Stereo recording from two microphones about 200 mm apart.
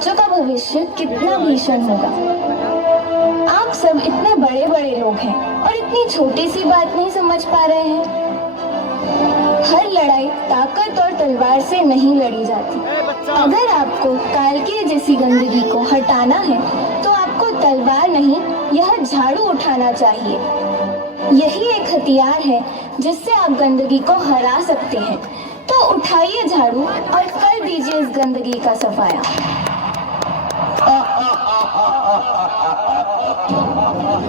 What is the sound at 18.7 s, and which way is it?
A woman's voice, 35° right (ahead or behind).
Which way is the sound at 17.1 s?
35° right (ahead or behind).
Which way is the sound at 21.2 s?
35° right (ahead or behind).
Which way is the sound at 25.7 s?
35° right (ahead or behind).